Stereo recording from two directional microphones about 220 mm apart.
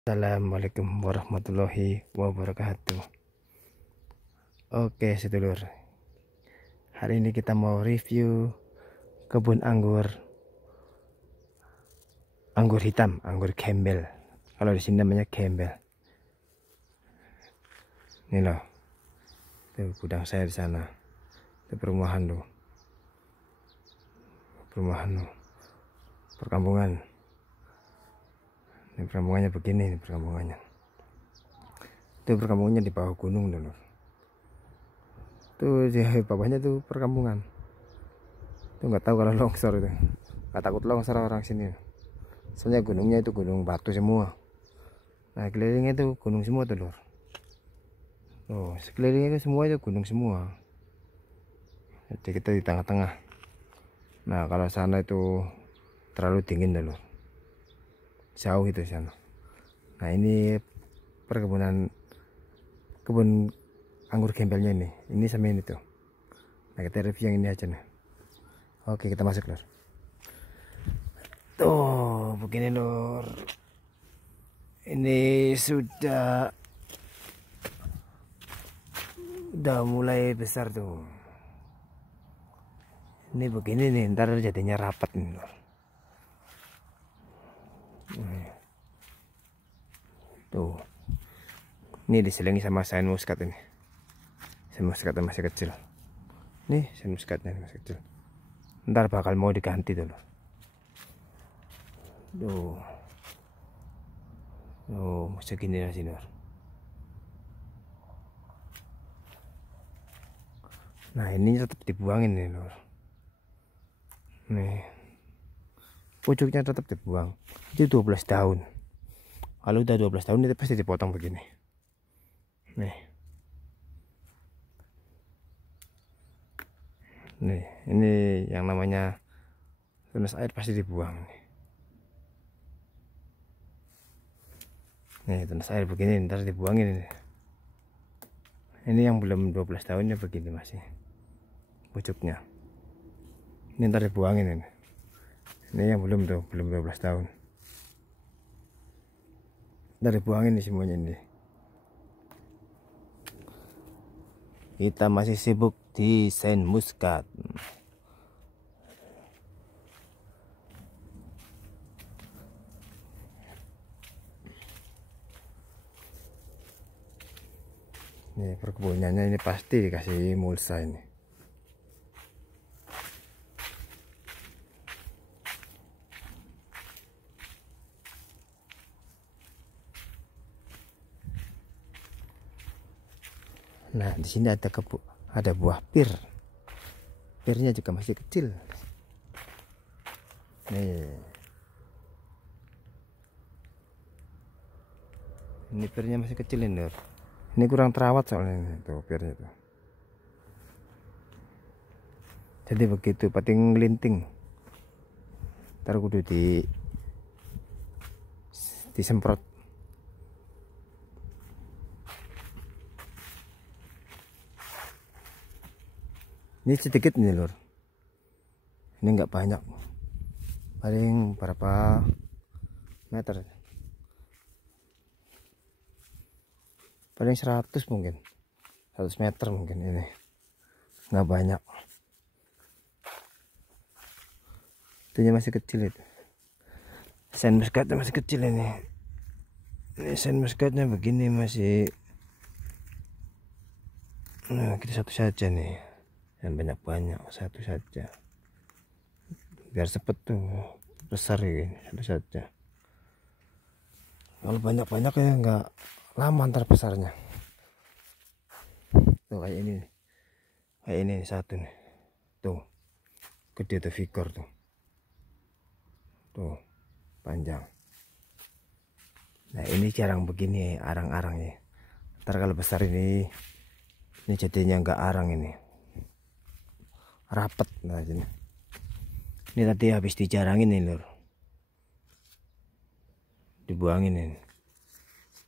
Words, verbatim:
Assalamualaikum warahmatullahi wabarakatuh. Oke sedulur, hari ini kita mau review kebun anggur anggur hitam, anggur gembel. Kalau di sini namanya gembel. Ini loh, itu gudang saya di sana, itu perumahan loh, perumahan loh, perkampungan. Ini perkampungannya begini, ini perkampungannya. Itu perkampungannya di bawah gunung dulu. Tuh di bawahnya tuh perkampungan. Tuh nggak tahu kalau longsor itu. Nggak takut longsor orang sini. Soalnya gunungnya itu gunung batu semua. Nah kelilingnya itu gunung semua tuh lur. Oh sekelilingnya itu semua itu gunung semua. Jadi kita di tengah-tengah. Nah kalau sana itu terlalu dingin dulu. Jauh itu sana. Nah ini perkebunan kebun anggur gembelnya ini. Ini sama ini tuh. Nah kita review yang ini aja nih. Oke kita masuk lur. Tuh begini lur. Ini sudah udah mulai besar tuh. Ini begini nih, ntar jadinya rapat nih lur. Tuh, ini diselingi sama sain muskat ini. Sain muskatnya masih kecil. Nih sain muskatnya masih kecil. Ntar bakal mau diganti dulu. Tuh, tuh segini lah sini. Nah ini tetap dibuangin nih lor. Nih. Pucuknya tetap dibuang. Itu dua belas tahun. Kalau udah dua belas tahun itu pasti dipotong begini. Nih. Nih, ini yang namanya tunas air pasti dibuang nih. Nih, tunas air begini ntar dibuangin ini. Ini yang belum dua belas tahunnya begini masih. Pucuknya. Ini ntar dibuangin ini. Ini yang belum tuh, belum dua belas tahun. Dari buangin nih semuanya ini. Kita masih sibuk di sain muskat. Ini perkebunannya ini pasti dikasih mulsa ini. Nah di sini ada kebu ada buah pir. Pirnya juga masih kecil. Nih. Ini pirnya masih kecil ini. Ini kurang terawat soalnya ini tuh pirnya tuh. Jadi begitu pating ngelinting. Ntar kudu di disemprot. Ini sedikit nih lur. Ini enggak banyak. Paling berapa meter? Paling seratus mungkin. seratus meter mungkin ini. Enggak banyak. Itunya masih kecil itu. Sain muskatnya masih kecil ini. Ini sain muskatnya begini masih. Nah, kita satu saja nih. Dan banyak-banyak satu saja biar cepet tuh besar ini satu saja. Kalau banyak-banyak ya nggak lama antar besarnya. Tuh kayak ini kayak ini satu nih tuh gede tuh vigor tuh tuh panjang. Nah ini jarang begini arang-arang ya. Ntar kalau besar ini ini jadinya nggak arang ini, rapet. Nah ini ini tadi habis dijarangin nih lur, dibuangin ini.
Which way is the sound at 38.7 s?
10° left (ahead or behind).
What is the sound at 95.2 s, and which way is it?
Speech, 10° left (ahead or behind).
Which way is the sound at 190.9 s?
Centre (ahead or behind).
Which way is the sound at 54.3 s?
5° left (ahead or behind).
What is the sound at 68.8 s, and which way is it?
Speech, 15° left (ahead or behind).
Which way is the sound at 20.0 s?
Centre (ahead or behind).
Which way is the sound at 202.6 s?
10° left (ahead or behind).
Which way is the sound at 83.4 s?
10° left (ahead or behind).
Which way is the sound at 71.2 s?
15° left (ahead or behind).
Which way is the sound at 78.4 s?
5° right (ahead or behind).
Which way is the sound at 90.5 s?
15° left (ahead or behind).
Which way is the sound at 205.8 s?
15° left (ahead or behind).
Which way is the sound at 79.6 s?
15° left (ahead or behind).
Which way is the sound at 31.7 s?
10° left (ahead or behind).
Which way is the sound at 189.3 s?
5° right (ahead or behind).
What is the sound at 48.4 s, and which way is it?
Speech, 5° left (ahead or behind).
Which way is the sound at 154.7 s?
20° left (ahead or behind).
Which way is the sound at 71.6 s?
10° left (ahead or behind).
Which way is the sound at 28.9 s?
5° left (ahead or behind).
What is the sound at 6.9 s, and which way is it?
Speech, centre (ahead or behind).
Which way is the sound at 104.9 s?
5° left (ahead or behind).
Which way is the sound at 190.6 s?
10° right (ahead or behind).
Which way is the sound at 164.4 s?
15° left (ahead or behind).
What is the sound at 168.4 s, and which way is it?
Speech, 15° left (ahead or behind).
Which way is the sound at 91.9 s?
15° left (ahead or behind).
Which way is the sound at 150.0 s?
10° left (ahead or behind).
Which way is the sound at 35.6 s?
10° left (ahead or behind).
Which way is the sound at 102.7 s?
10° left (ahead or behind).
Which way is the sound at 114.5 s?
5° left (ahead or behind).